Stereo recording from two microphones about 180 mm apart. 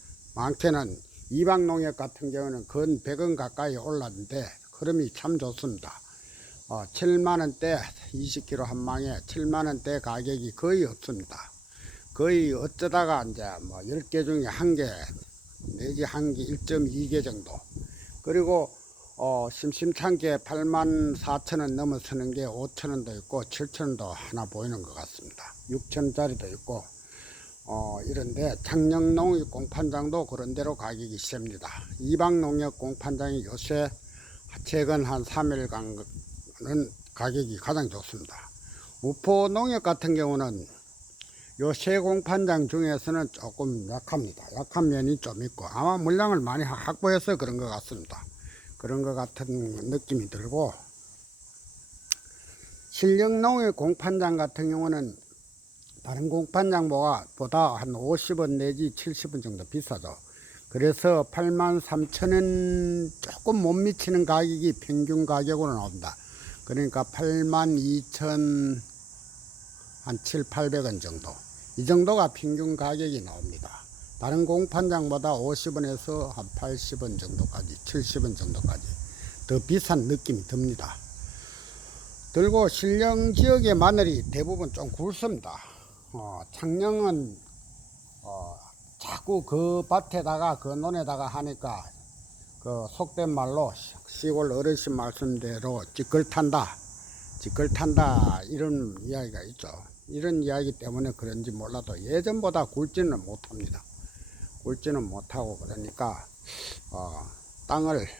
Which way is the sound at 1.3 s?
10° right (ahead or behind).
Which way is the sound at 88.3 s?
5° right (ahead or behind).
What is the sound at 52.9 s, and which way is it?
Speech, 20° right (ahead or behind).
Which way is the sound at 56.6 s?
15° right (ahead or behind).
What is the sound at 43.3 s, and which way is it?
Speech, centre (ahead or behind).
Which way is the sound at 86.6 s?
Centre (ahead or behind).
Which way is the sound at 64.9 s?
15° right (ahead or behind).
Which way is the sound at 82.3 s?
25° right (ahead or behind).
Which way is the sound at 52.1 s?
10° right (ahead or behind).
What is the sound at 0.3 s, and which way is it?
Speech, centre (ahead or behind).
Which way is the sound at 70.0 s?
15° right (ahead or behind).